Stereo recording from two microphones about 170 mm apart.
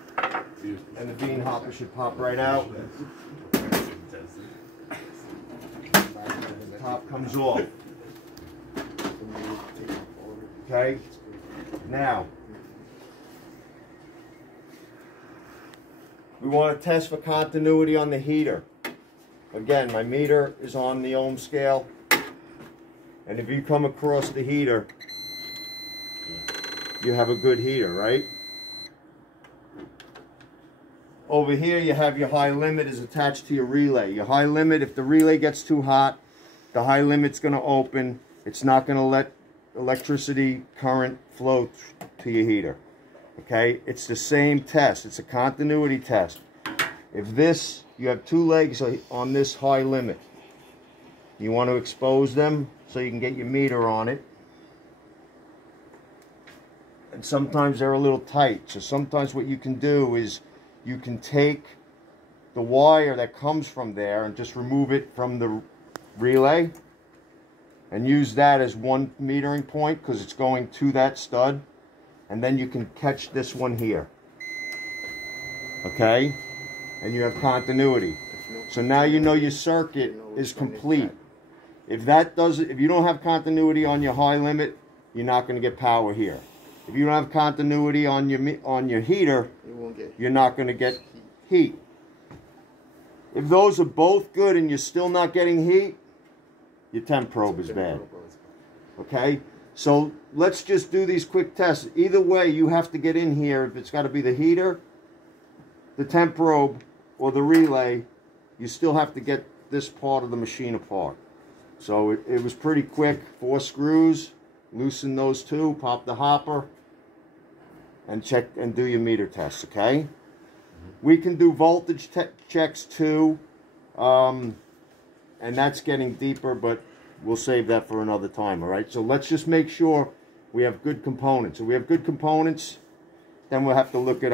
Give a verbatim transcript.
And the bean hopper should pop right out. The top comes off. Okay? Now, we want to test for continuity on the heater. Again, my meter is on the ohm scale. And if you come across the heater, you have a good heater, right? Over here you have your high limit is attached to your relay. Your high limit, if the relay gets too hot, the high limit's going to open. It's not going to let electricity current flow to your heater. Okay? It's the same test. It's a continuity test. If this, you have two legs on this high limit. You want to expose them so you can get your meter on it. And sometimes they're a little tight. So sometimes what you can do is you can take the wire that comes from there and just remove it from the relay and use that as one metering point because it's going to that stud, and then you can catch this one here, okay, and you have continuity. So now you know your circuit is complete. If that doesn't, if you don't have continuity on your high limit, you're not going to get power here. If you don't have continuity on your on your heater, you won't get you're not going to get heat. If those are both good and you're still not getting heat, your temp probe is bad. Okay? So let's just do these quick tests. Either way, you have to get in here. If it's got to be the heater, the temp probe, or the relay, you still have to get this part of the machine apart. So it, it was pretty quick. Four screws. Loosen those two, pop the hopper, and check and do your meter tests, okay? Mm-hmm. We can do voltage checks too, um, and that's getting deeper, but we'll save that for another time, all right? So let's just make sure we have good components. If we have good components, then we'll have to look at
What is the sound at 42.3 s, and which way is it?
Speech, 90° left.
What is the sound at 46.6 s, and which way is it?
Drawer open or close, 10° left (ahead or behind).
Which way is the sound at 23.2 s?
40° left (ahead or behind).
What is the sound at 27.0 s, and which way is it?
Speech, 40° left (ahead or behind).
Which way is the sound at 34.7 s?
25° left (ahead or behind).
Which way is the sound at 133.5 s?
25° left (ahead or behind).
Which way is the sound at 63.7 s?
20° left (ahead or behind).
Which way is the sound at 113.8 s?
35° left (ahead or behind).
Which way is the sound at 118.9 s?
25° left (ahead or behind).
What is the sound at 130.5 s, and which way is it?
Speech, 30° left (ahead or behind).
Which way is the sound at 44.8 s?
25° left (ahead or behind).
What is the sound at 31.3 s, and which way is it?
Speech, 35° left (ahead or behind).